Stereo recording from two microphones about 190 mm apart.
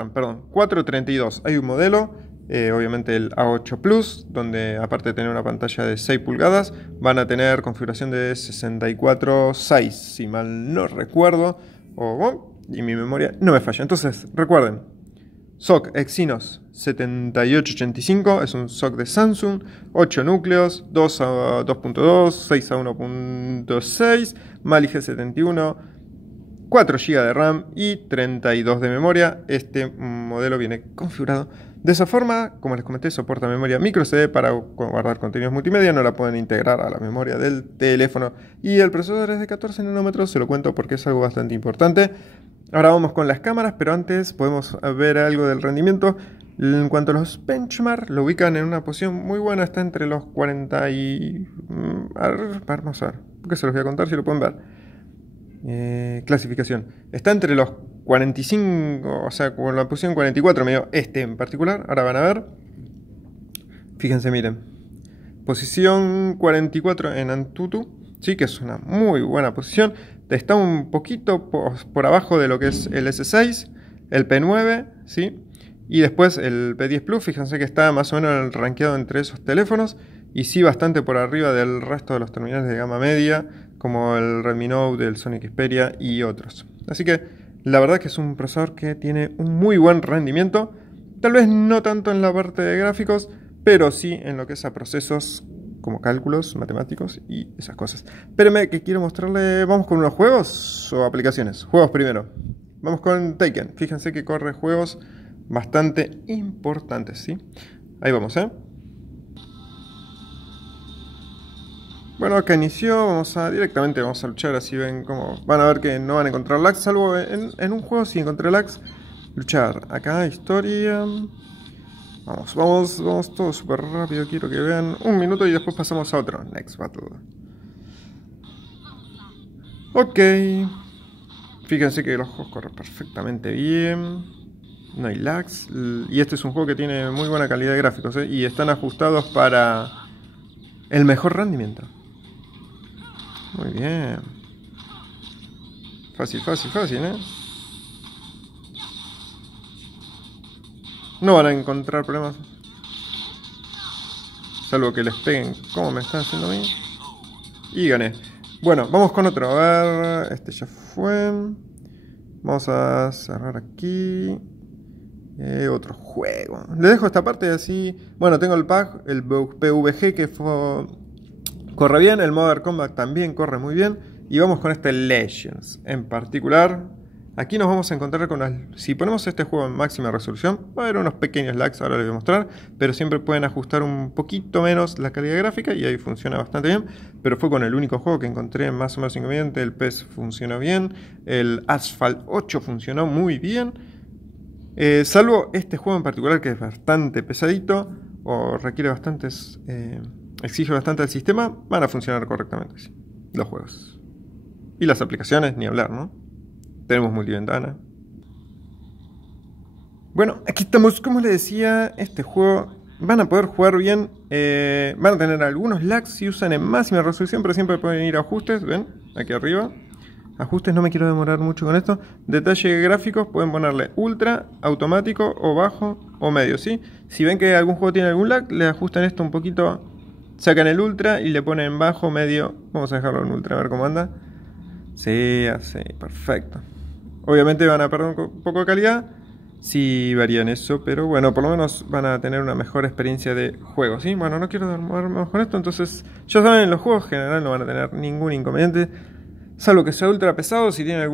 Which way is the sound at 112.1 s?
10° right (ahead or behind).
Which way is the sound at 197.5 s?
10° right (ahead or behind).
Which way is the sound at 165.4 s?
20° right (ahead or behind).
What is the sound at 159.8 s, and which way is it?
A man's voice, 20° right (ahead or behind).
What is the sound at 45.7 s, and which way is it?
Speech, 15° right (ahead or behind).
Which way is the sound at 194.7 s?
Centre (ahead or behind).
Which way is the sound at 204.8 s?
5° right (ahead or behind).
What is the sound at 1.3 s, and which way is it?
Speech, 15° left (ahead or behind).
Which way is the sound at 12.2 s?
5° right (ahead or behind).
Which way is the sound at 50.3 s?
5° right (ahead or behind).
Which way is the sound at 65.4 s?
10° right (ahead or behind).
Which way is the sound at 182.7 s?
Centre (ahead or behind).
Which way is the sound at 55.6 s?
10° right (ahead or behind).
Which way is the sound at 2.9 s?
5° left (ahead or behind).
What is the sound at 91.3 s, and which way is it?
Speech, 5° right (ahead or behind).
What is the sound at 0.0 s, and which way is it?
Speech, 5° right (ahead or behind).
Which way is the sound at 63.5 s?
15° right (ahead or behind).